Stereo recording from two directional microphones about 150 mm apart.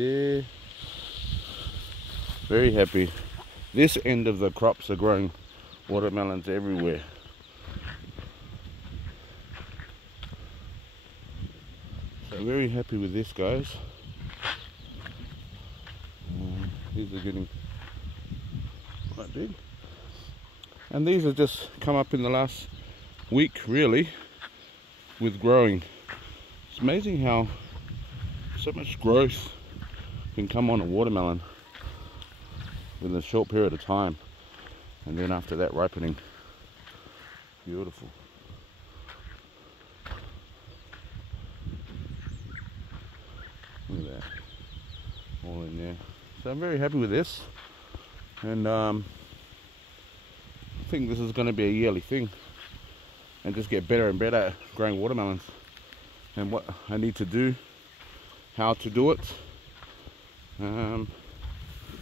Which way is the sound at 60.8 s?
55° right (ahead or behind).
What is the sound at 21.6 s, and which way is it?
Speech, 50° right (ahead or behind).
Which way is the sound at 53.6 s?
60° right (ahead or behind).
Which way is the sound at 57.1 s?
50° right (ahead or behind).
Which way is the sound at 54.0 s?
45° right (ahead or behind).